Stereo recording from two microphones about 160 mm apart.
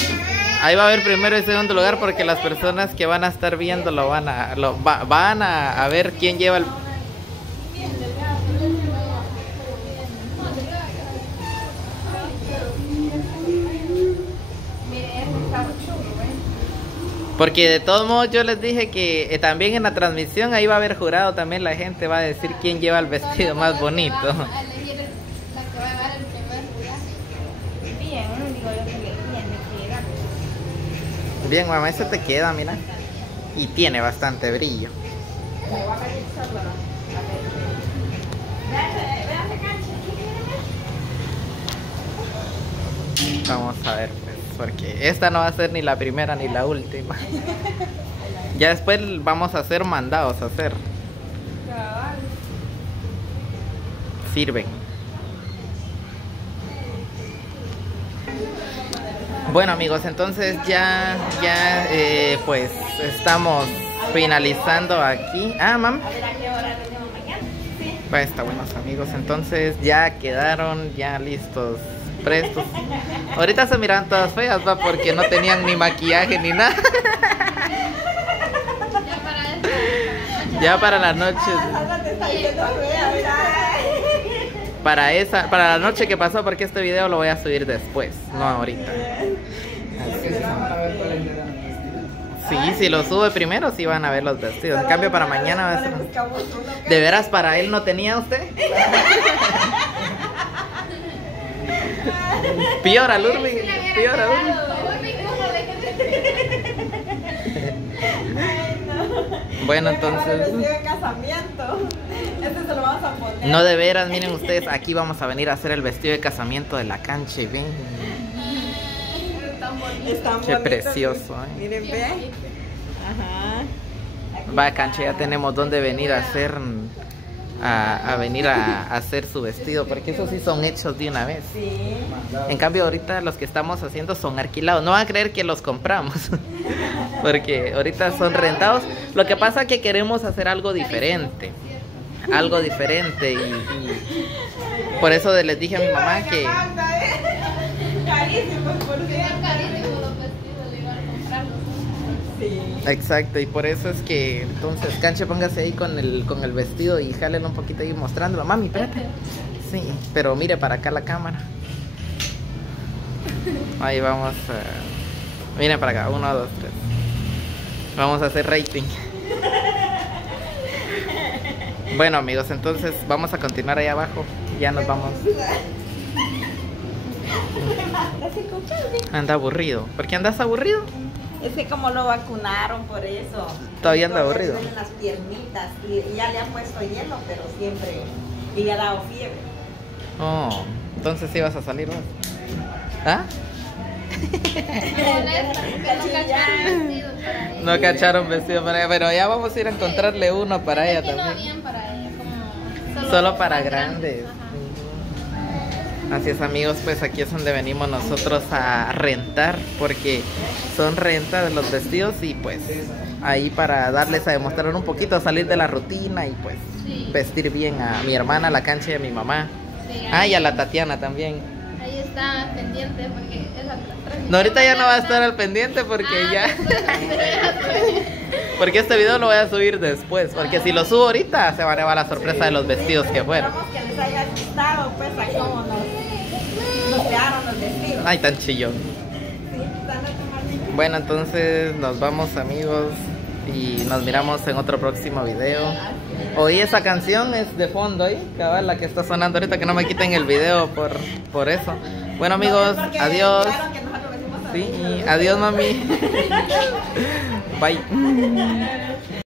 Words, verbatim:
Ahí va a haber primero y segundo lugar porque las personas que van a estar viendo lo van a lo, va, van a, a ver quién lleva el... Porque de todos modos yo les dije que eh, también en la transmisión ahí va a haber jurado, también la gente va a decir quién lleva el vestido más bonito. Bien, mamá, eso te queda, mira. Y tiene bastante brillo. Vamos a ver, pues, porque esta no va a ser ni la primera ni la última. Ya después vamos a hacer mandados a hacer. Sirven. Bueno, amigos, entonces ya, ya, eh, pues, estamos finalizando aquí. Ah, mam. Pues está buenos, amigos, entonces ya quedaron ya listos, prestos. Ahorita se miran todas feas, va, porque no tenían ni maquillaje ni nada. Ya para la noche. Para esa, para la noche que pasó, porque este video lo voy a subir después, no ahorita. Sí, si lo sube primero sí van a ver los vestidos. En cambio para mañana va a ser... ¿De veras para él no tenía usted? Piora, Lurby. Piora, Lurby. Bueno, entonces... Este se lo vamos a poner. No, de veras, miren ustedes, aquí vamos a venir a hacer el vestido de casamiento de la cancha y ven. Qué precioso, ¿eh? Miren, ve. Ajá. Va, cancha, ya tenemos donde venir a hacer a, a venir a, a hacer su vestido, porque esos sí son hechos de una vez. Sí. En cambio ahorita los que estamos haciendo son alquilados. No van a creer que los compramos. Porque ahorita son rentados. Lo que pasa es que queremos hacer algo diferente. Algo diferente y, y por eso les dije a mi mamá que exacto, y por eso es que entonces Canche, póngase ahí con el con el vestido y jálelo un poquito ahí mostrándolo. Mami, espérate. Sí, pero mire para acá la cámara. Ahí vamos a... Miren para acá, uno, dos, tres. Vamos a hacer rating. Bueno, amigos, entonces vamos a continuar ahí abajo. Ya nos vamos. Anda aburrido. ¿Por qué andas aburrido? Es que como lo vacunaron, por eso. Todavía anda aburrido. Le las piernitas y, y ya le han puesto hielo, pero siempre. Y le ha dado fiebre. Oh, entonces sí vas a salir vos. ¿Ah? No cacharon vestido para ella, pero ya vamos a ir a encontrarle uno para ella también. Solo, Solo para grandes. Ajá. Así es, amigos, pues aquí es donde venimos nosotros a rentar, porque son renta de los vestidos y pues ahí para darles a demostrar un poquito, salir de la rutina y pues sí, vestir bien a mi hermana, a la Cancha y a mi mamá. Sí, ah, y a la Tatiana también. Ahí está pendiente porque es la no, ahorita ya no va a estar al pendiente porque ah, ya porque este video lo voy a subir después, porque si lo subo ahorita se va a llevar la sorpresa de los vestidos que fueron. Esperamos que les haya gustado pues a cómo nos, nos quedaron los vestidos. Ay, tan chillón. Bueno, entonces nos vamos, amigos, y nos miramos en otro próximo video. Oí esa canción, es de fondo ahí, cabal, la que está sonando ahorita, que no me quiten el video por, por eso. Bueno, amigos, no, adiós. Sí, adiós, mami. Bye.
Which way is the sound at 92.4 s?
5° right (ahead or behind).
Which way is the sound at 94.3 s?
10° left (ahead or behind).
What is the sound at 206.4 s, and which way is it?
A child's voice, 5° left (ahead or behind).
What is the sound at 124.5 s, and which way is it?
Speech, 5° left (ahead or behind).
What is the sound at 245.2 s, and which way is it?
Speech, 20° left (ahead or behind).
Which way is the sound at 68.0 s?
Centre (ahead or behind).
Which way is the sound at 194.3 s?
Centre (ahead or behind).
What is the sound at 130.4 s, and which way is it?
A woman's voice, 25° left (ahead or behind).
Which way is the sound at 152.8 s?
15° left (ahead or behind).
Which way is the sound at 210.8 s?
15° left (ahead or behind).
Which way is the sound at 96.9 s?
Centre (ahead or behind).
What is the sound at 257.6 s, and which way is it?
Speech, 10° left (ahead or behind).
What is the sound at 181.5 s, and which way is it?
A woman's voice, 25° left (ahead or behind).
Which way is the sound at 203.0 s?
5° left (ahead or behind).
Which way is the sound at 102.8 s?
Centre (ahead or behind).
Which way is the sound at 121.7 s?
80° left.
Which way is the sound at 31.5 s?
20° left (ahead or behind).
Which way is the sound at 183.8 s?
10° left (ahead or behind).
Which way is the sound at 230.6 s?
Centre (ahead or behind).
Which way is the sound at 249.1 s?
5° left (ahead or behind).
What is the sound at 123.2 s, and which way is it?
Speech, 55° left (ahead or behind).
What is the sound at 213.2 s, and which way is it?
Speech, 15° left (ahead or behind).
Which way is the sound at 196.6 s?
5° left (ahead or behind).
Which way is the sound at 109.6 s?
Centre (ahead or behind).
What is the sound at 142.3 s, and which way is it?
Speech, 10° left (ahead or behind).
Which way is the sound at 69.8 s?
15° left (ahead or behind).